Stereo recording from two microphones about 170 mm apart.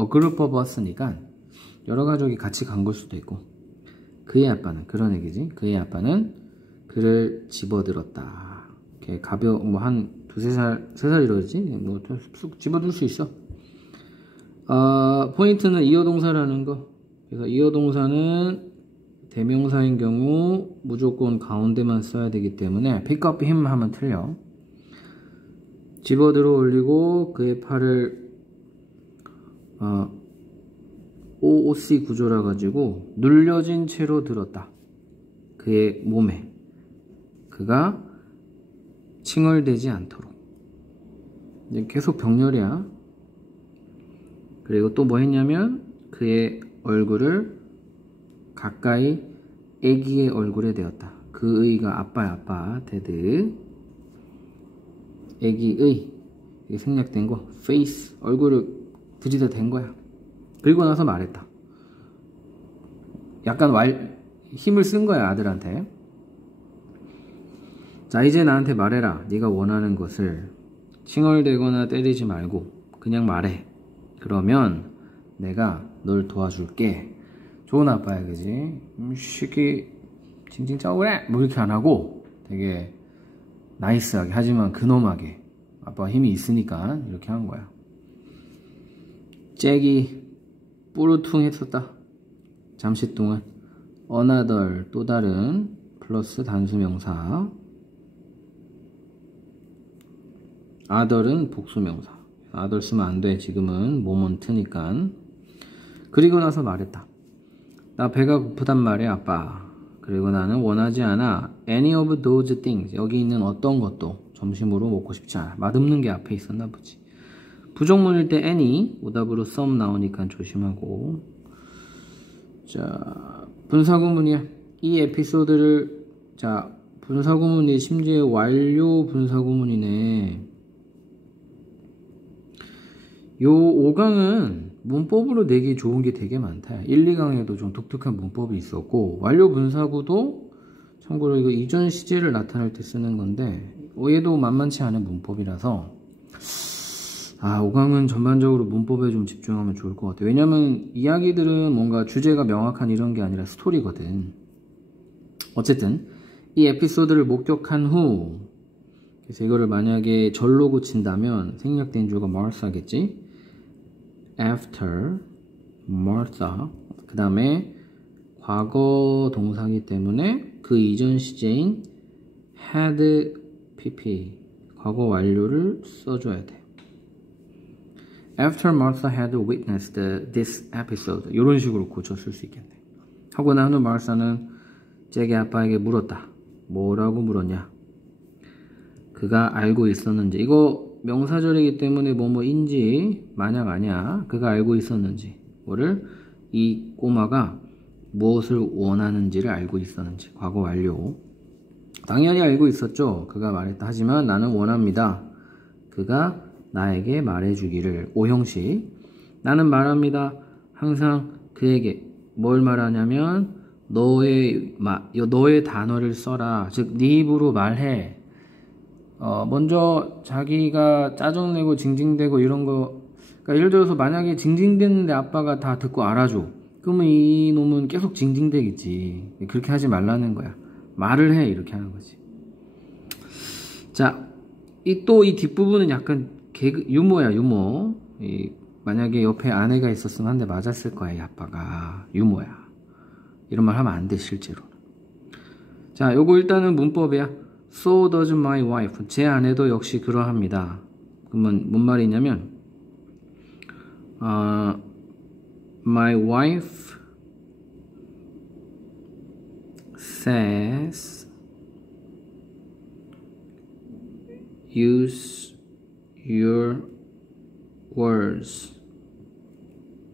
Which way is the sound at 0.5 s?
25° right (ahead or behind).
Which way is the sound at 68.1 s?
15° right (ahead or behind).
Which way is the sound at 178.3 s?
20° right (ahead or behind).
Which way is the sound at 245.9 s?
5° right (ahead or behind).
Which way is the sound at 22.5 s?
30° right (ahead or behind).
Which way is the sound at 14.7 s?
25° right (ahead or behind).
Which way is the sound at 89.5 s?
20° right (ahead or behind).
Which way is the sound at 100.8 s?
30° right (ahead or behind).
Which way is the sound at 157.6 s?
25° right (ahead or behind).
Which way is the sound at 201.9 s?
30° right (ahead or behind).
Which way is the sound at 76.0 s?
30° right (ahead or behind).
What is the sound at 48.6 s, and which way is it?
Speech, 20° right (ahead or behind).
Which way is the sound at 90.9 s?
25° right (ahead or behind).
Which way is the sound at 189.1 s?
10° right (ahead or behind).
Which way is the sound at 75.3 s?
15° right (ahead or behind).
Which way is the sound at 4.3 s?
25° right (ahead or behind).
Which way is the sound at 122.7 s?
25° right (ahead or behind).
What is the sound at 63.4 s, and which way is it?
Speech, 20° right (ahead or behind).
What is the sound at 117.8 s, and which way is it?
A man's voice, 5° right (ahead or behind).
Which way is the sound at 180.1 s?
10° right (ahead or behind).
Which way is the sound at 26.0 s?
20° right (ahead or behind).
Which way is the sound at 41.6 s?
10° right (ahead or behind).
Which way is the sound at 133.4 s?
10° right (ahead or behind).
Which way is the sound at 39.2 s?
Centre (ahead or behind).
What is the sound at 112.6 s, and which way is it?
A man's voice, 10° right (ahead or behind).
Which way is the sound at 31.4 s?
15° right (ahead or behind).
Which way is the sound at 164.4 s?
30° right (ahead or behind).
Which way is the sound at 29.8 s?
15° right (ahead or behind).